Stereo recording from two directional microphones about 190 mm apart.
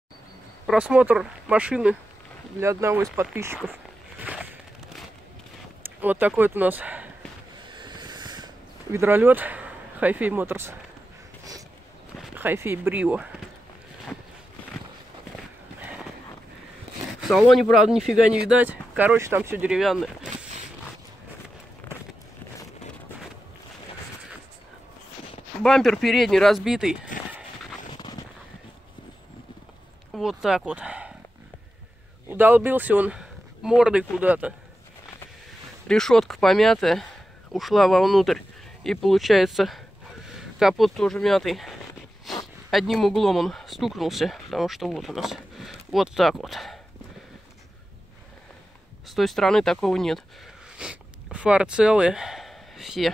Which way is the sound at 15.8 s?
5° right (ahead or behind).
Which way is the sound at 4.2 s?
5° right (ahead or behind).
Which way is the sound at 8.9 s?
10° right (ahead or behind).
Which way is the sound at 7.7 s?
25° right (ahead or behind).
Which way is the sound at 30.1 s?
Centre (ahead or behind).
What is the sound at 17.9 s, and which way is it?
Speech, 5° right (ahead or behind).